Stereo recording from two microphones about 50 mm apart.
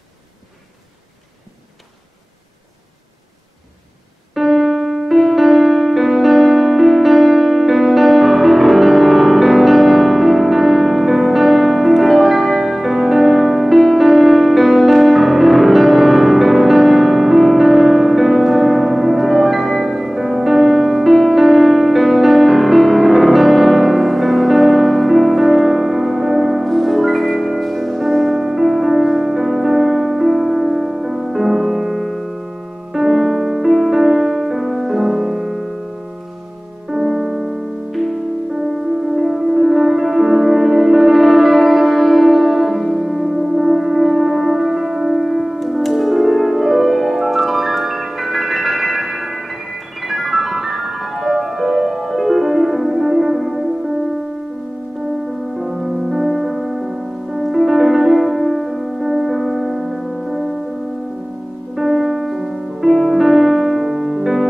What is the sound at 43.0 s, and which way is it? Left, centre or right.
Music, centre.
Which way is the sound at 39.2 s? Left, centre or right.
Centre.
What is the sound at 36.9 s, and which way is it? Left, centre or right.
Music, centre.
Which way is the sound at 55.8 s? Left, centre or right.
Centre.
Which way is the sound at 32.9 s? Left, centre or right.
Centre.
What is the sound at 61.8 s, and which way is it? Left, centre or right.
Music, centre.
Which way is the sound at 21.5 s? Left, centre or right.
Centre.